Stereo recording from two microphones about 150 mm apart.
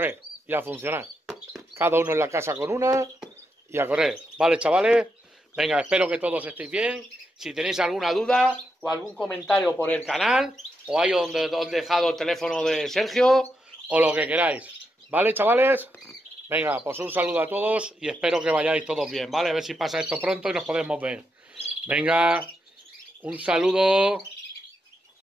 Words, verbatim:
Y a funcionar. Cada uno en la casa con una y a correr. ¿Vale, chavales? Venga, espero que todos estéis bien. Si tenéis alguna duda o algún comentario por el canal, o ahí donde os he dejado el teléfono de Sergio, o lo que queráis. ¿Vale, chavales? Venga, pues un saludo a todos y espero que vayáis todos bien, ¿vale? A ver si pasa esto pronto y nos podemos ver. Venga, un saludo.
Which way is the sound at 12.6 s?
Centre (ahead or behind).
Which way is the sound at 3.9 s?
5° right (ahead or behind).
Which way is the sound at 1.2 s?
Centre (ahead or behind).